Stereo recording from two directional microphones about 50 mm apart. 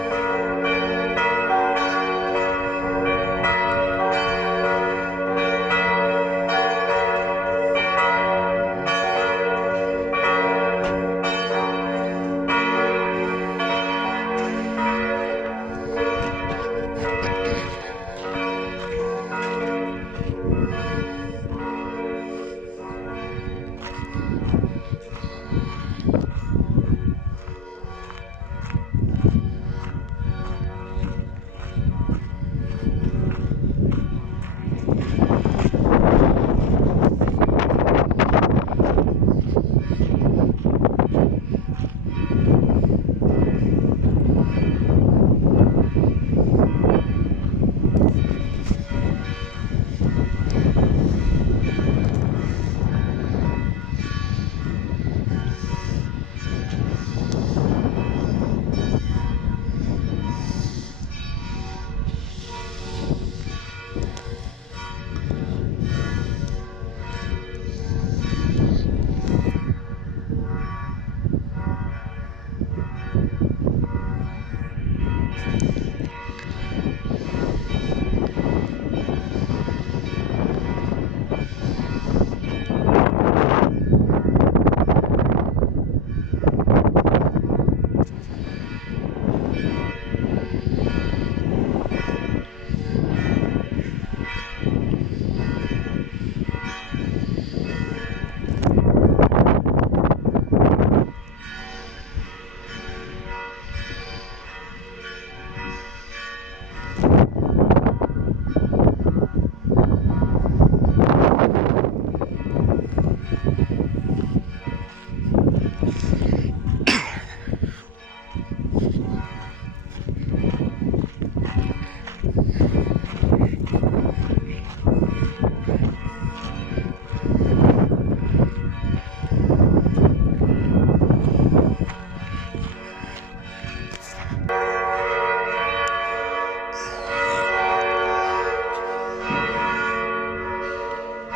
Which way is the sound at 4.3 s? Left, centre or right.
Left.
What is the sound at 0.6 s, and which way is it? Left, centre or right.
Church bell, left.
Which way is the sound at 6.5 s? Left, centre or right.
Left.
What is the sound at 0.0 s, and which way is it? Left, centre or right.
Church bell, left.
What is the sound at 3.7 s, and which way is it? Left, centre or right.
Church bell, centre.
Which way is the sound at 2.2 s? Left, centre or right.
Left.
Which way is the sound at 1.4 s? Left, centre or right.
Left.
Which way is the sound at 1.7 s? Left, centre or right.
Left.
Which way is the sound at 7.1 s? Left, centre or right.
Left.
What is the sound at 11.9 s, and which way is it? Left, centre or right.
Church bell, left.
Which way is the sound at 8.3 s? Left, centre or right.
Centre.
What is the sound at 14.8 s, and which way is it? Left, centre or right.
Church bell, left.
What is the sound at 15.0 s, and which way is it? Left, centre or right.
Church bell, centre.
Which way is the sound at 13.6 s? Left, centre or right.
Left.